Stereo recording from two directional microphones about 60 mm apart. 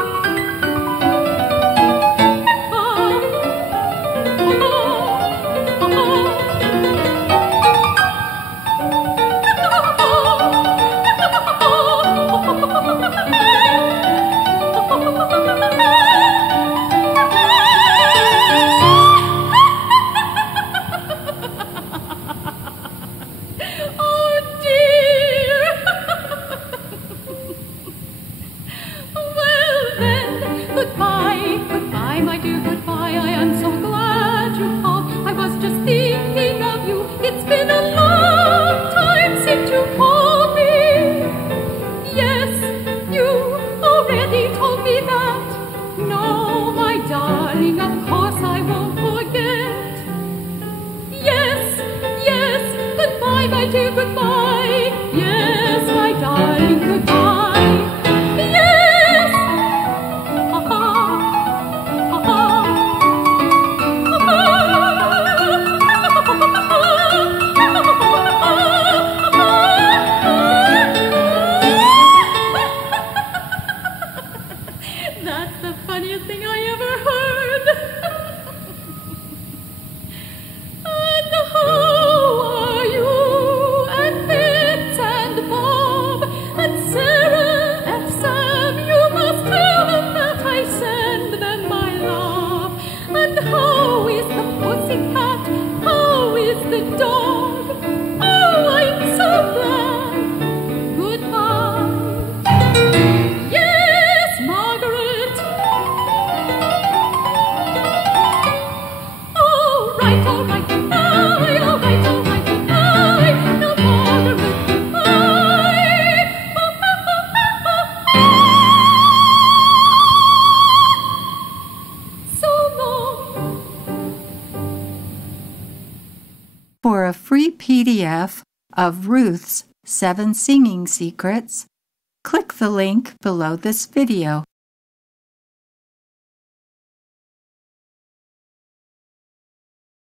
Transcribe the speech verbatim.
For a free P D F of Ruth's Seven Singing Secrets, click the link below this video.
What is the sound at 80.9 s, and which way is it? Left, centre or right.
Music, centre.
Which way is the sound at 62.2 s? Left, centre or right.
Left.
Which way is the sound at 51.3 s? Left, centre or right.
Centre.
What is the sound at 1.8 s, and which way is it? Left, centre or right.
Music, centre.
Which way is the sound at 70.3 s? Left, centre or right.
Centre.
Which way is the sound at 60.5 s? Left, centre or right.
Centre.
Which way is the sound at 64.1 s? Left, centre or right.
Centre.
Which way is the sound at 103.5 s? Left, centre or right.
Centre.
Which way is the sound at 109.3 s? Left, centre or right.
Centre.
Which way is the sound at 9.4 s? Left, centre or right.
Centre.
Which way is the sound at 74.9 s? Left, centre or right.
Left.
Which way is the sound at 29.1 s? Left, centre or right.
Centre.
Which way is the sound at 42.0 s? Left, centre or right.
Centre.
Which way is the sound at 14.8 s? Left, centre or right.
Centre.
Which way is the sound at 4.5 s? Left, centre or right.
Left.